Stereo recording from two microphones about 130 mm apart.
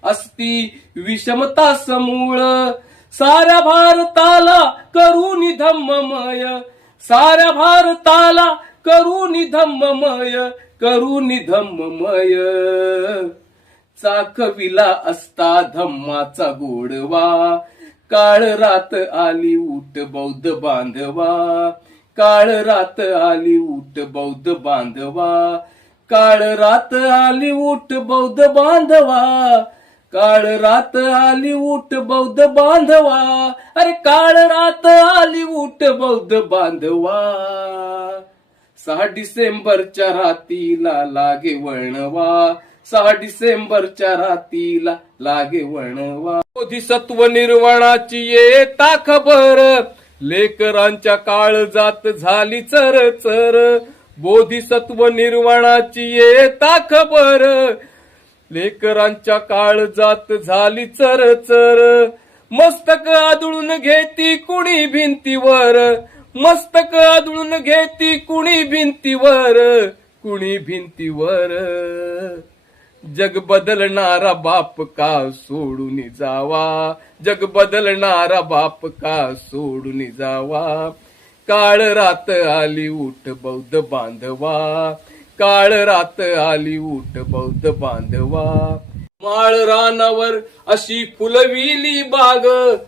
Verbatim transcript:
असती विषमता समूळ, साऱ्या भारताला करूनी धम्ममय, साऱ्या भारताला करूनी धम्ममय, करूनी धम्ममय. चाकविला असता धम्माचा गोडवा, काळ रात आली उठ बौद्ध बांधवा, काळ रात आली उठ बौद्ध बांधवा, काळ रात आली उठ बौद्ध बांधवा, काळ रात आली उठ बौद्ध बांधवा, अरे काळ रात आली उठ बौद्ध बांधवा. सहा डिसेंबरच्या रातीला लागे वळणवा, सहा डिसेंबरच्या रातीला लागे वळणवा. बोधिसत्व निर्वाणाची येता खबर, लेकरांच्या काळजात झाली चर चर. बोधिसत्व निर्वाणाची येता खबर, लेकरांच्या काळजात झाली चर चर. मस्तक आदळून घेती कुणी भिंतीवर, मस्तक आदळून घेती कुणी भिंतीवर, कुणी भिंतीवर. जग बदलणारा बाप का सोडून जावा, जग बदलणारा बाप का सोडून जावा. काळ रात आली उठ बौद्ध बांधवा, काळ रात आली उठ बौद्ध बांधवा. माळ रानावर अशी फुलविली बाग,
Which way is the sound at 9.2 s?
15° left (ahead or behind).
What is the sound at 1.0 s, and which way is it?
Speech, 15° left (ahead or behind).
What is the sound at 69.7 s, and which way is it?
A man's voice, 15° left (ahead or behind).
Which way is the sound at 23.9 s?
15° left (ahead or behind).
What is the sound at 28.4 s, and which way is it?
Speech, 10° right (ahead or behind).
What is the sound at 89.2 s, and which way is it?
A man's voice, centre (ahead or behind).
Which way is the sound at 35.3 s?
15° left (ahead or behind).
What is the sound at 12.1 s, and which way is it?
Speech, 15° left (ahead or behind).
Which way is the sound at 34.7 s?
25° left (ahead or behind).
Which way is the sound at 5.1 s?
10° left (ahead or behind).